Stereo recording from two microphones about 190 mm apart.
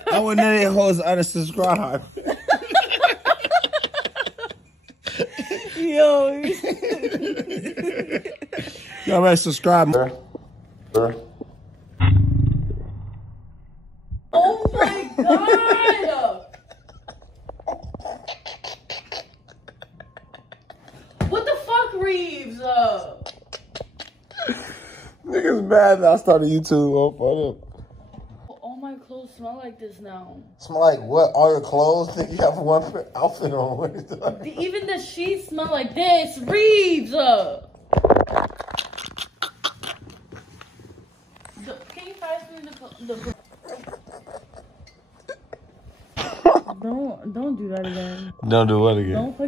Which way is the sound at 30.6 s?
20° left (ahead or behind).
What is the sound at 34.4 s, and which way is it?
A woman's voice, centre (ahead or behind).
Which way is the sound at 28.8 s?
Centre (ahead or behind).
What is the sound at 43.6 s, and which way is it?
Dog, 15° left (ahead or behind).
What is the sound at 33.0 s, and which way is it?
A man's voice, 20° left (ahead or behind).